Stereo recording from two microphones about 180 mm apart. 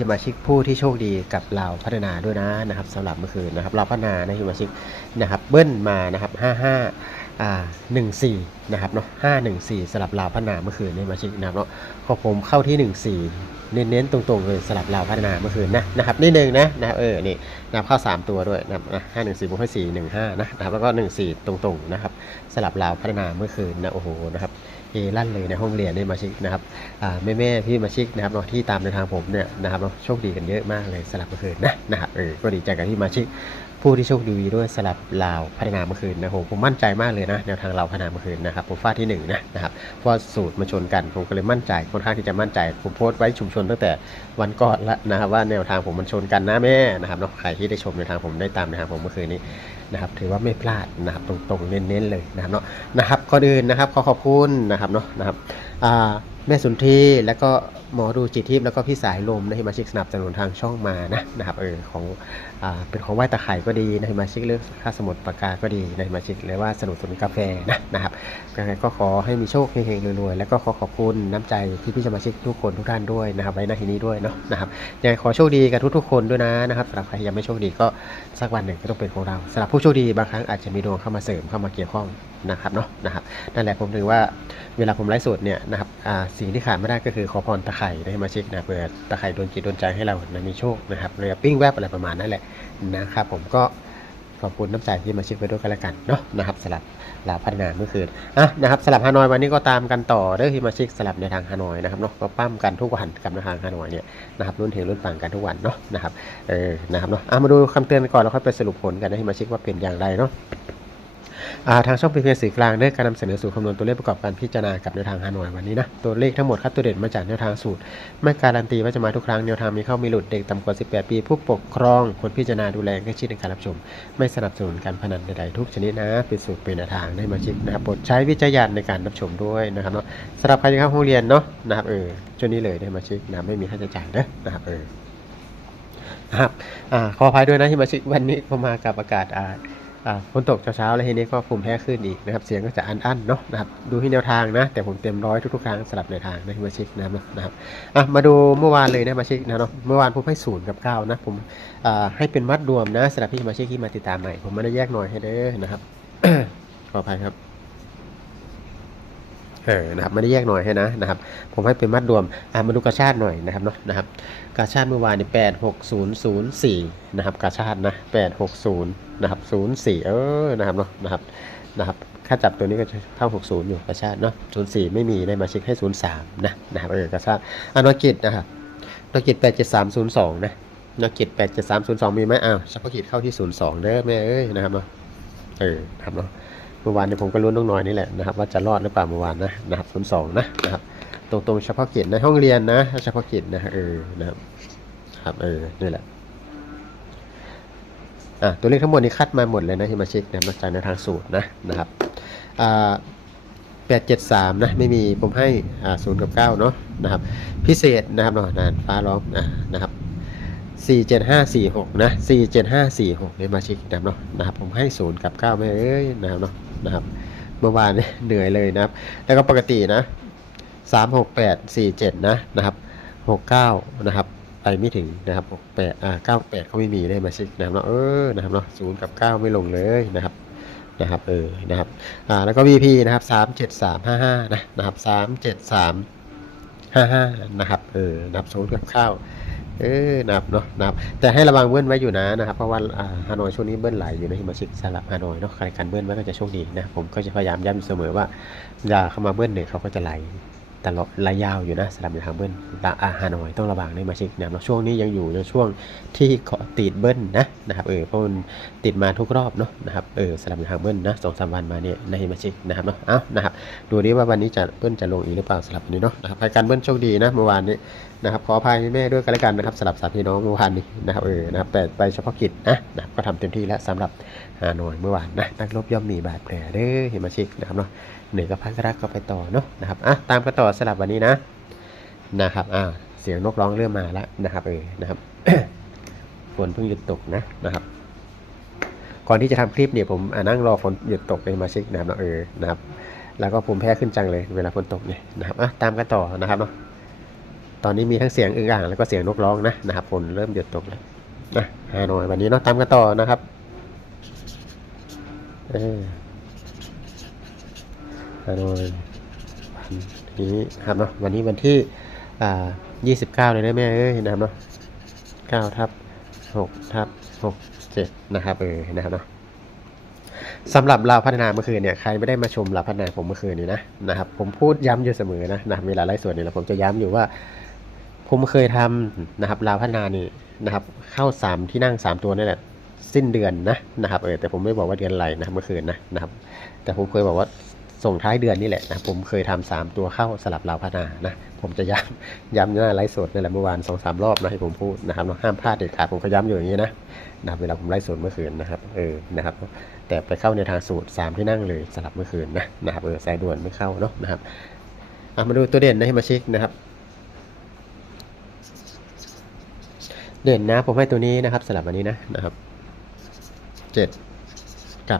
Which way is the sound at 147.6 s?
5° left (ahead or behind).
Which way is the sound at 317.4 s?
5° left (ahead or behind).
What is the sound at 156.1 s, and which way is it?
Throat clearing, 40° left (ahead or behind).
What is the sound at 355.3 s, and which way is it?
Speech, 40° left (ahead or behind).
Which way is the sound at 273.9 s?
Centre (ahead or behind).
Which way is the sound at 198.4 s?
15° left (ahead or behind).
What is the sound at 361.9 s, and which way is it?
Speech, 5° right (ahead or behind).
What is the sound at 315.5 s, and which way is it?
Speech, 10° left (ahead or behind).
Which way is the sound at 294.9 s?
10° right (ahead or behind).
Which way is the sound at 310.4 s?
15° left (ahead or behind).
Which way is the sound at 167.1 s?
5° right (ahead or behind).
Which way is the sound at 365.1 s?
45° left (ahead or behind).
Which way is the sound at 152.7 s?
30° right (ahead or behind).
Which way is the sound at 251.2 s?
15° right (ahead or behind).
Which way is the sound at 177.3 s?
20° left (ahead or behind).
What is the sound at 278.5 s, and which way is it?
Speech, 10° right (ahead or behind).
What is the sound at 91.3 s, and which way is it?
Speech, 5° left (ahead or behind).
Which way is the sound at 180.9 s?
30° right (ahead or behind).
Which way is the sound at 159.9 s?
30° left (ahead or behind).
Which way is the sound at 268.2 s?
20° left (ahead or behind).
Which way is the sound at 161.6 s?
20° left (ahead or behind).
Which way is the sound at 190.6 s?
30° right (ahead or behind).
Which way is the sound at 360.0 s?
20° left (ahead or behind).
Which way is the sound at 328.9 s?
Centre (ahead or behind).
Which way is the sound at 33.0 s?
10° right (ahead or behind).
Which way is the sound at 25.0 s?
Centre (ahead or behind).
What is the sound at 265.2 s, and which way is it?
Speech, 40° left (ahead or behind).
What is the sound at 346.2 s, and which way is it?
Speech, 15° right (ahead or behind).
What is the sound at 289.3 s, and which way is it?
Speech, 10° left (ahead or behind).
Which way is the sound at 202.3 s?
25° left (ahead or behind).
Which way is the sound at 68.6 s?
10° left (ahead or behind).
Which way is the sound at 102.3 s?
Centre (ahead or behind).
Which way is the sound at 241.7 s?
10° left (ahead or behind).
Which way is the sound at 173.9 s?
25° right (ahead or behind).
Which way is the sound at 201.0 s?
5° right (ahead or behind).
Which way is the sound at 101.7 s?
15° right (ahead or behind).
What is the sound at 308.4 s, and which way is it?
Speech, 15° left (ahead or behind).